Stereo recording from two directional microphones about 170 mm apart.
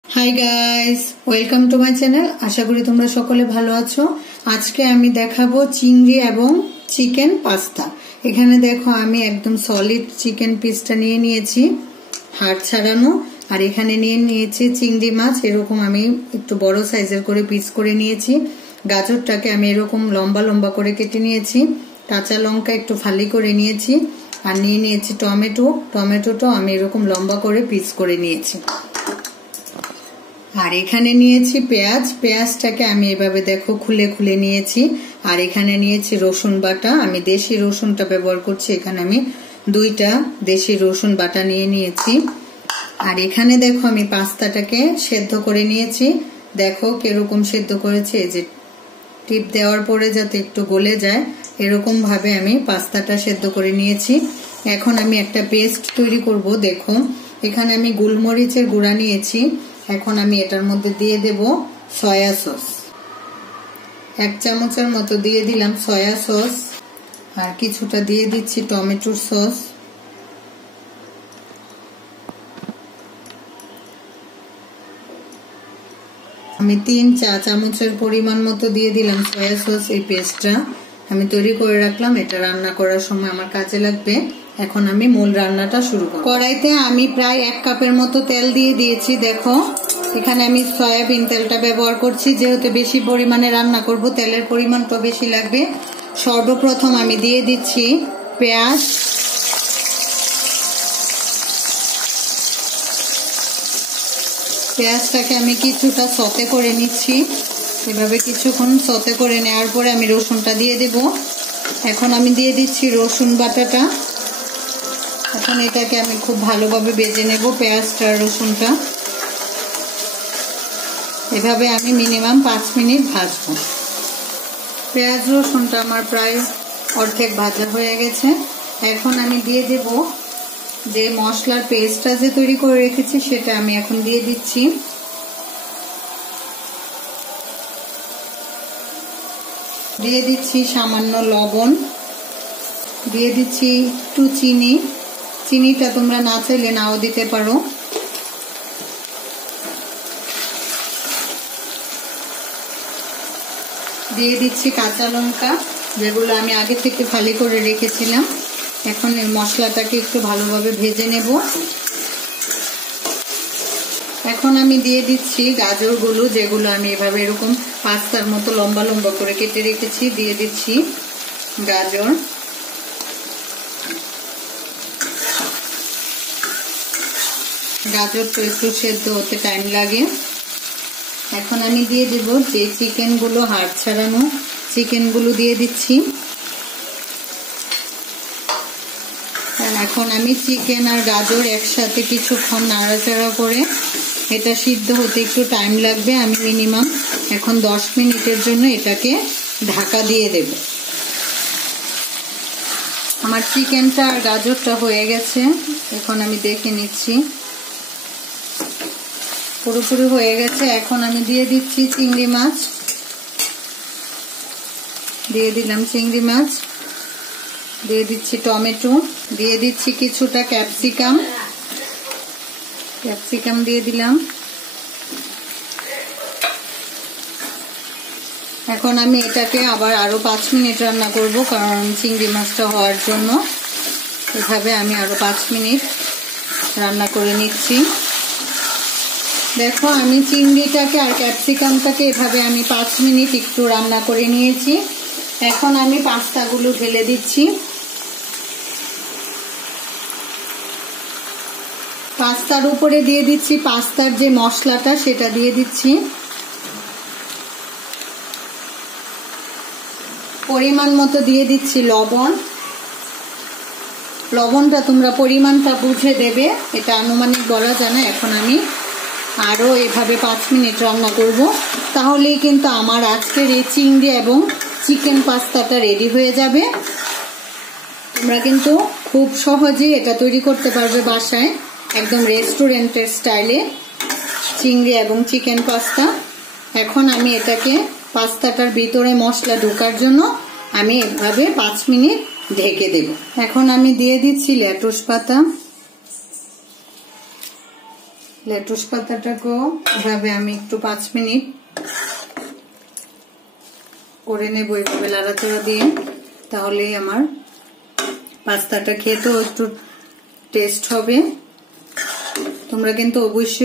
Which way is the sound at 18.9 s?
65° left (ahead or behind).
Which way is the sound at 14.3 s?
60° left (ahead or behind).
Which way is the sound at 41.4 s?
10° left (ahead or behind).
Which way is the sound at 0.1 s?
45° left (ahead or behind).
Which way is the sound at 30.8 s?
55° left (ahead or behind).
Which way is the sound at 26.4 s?
65° left (ahead or behind).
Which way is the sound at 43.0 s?
60° left (ahead or behind).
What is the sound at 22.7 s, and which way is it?
A woman's voice, 65° left (ahead or behind).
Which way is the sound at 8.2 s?
55° left (ahead or behind).